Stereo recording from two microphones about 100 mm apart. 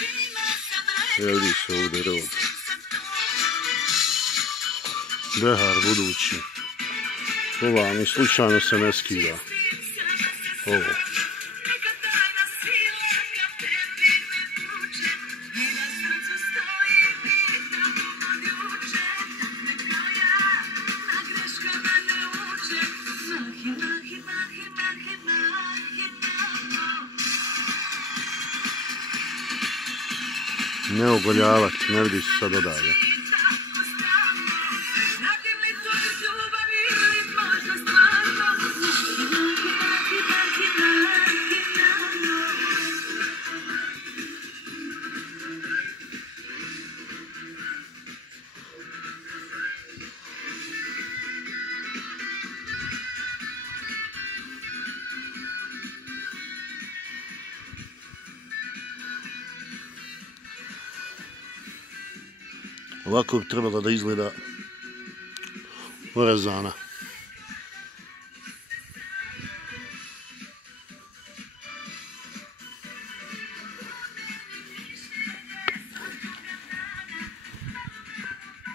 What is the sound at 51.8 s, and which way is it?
Music, 5° right (ahead or behind).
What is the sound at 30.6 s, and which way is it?
Speech, centre (ahead or behind).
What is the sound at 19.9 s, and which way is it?
Music, 40° right (ahead or behind).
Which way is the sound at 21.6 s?
25° right (ahead or behind).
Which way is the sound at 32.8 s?
45° right (ahead or behind).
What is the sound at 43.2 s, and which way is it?
Music, 15° right (ahead or behind).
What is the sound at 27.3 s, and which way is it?
Music, 35° right (ahead or behind).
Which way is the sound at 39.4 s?
15° right (ahead or behind).